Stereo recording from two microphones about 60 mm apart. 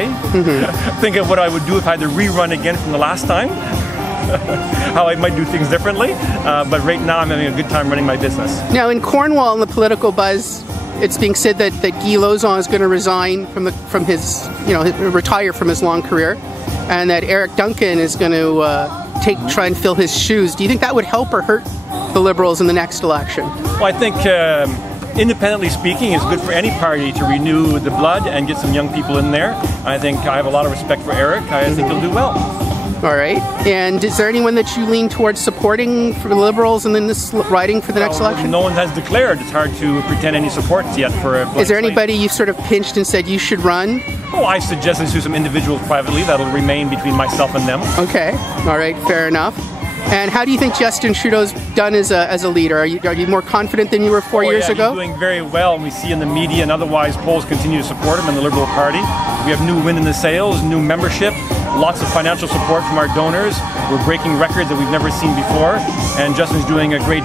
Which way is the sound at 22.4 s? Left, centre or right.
Centre.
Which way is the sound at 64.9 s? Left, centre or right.
Centre.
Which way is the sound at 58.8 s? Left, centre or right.
Centre.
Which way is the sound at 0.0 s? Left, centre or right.
Centre.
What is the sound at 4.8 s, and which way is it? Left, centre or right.
Speech, centre.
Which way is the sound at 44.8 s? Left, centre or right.
Centre.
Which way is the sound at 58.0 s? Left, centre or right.
Right.